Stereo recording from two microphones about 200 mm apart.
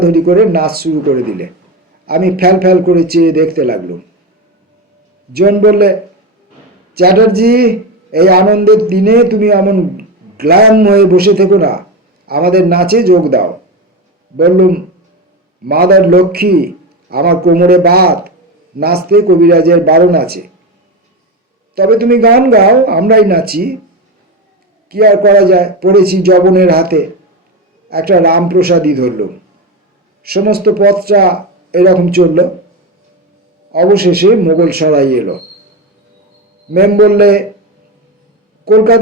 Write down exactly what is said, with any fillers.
ধরি করে নাচ শুরু করে দিলে। আমি ফ্যাল ফ্যাল করে চেয়ে দেখতে লাগলুম। জন বললে, চ্যাটার্জি, এই আনন্দের দিনে তুমি এমন গ্ল্যাম হয়ে বসে থেকো না, আমাদের নাচে যোগ দাও। বললুম, মাদার লক্ষ্মী, আমার কোমরে বাত, নাচতে কবিরাজের বারণ আছে। তবে তুমি গান গাও, আমরাই নাচি। কি আর করা যায়, পড়েছি জবনের হাতে। একটা রামপ্রসাদই ধরলুম। সমস্ত পথটা এরকম চলল। অবশেষে মোগল সরাই এলো। মেম বললে, কলকাতা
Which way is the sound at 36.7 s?
50° right (ahead or behind).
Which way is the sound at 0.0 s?
50° right (ahead or behind).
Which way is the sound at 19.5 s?
50° right (ahead or behind).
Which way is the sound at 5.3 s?
50° right (ahead or behind).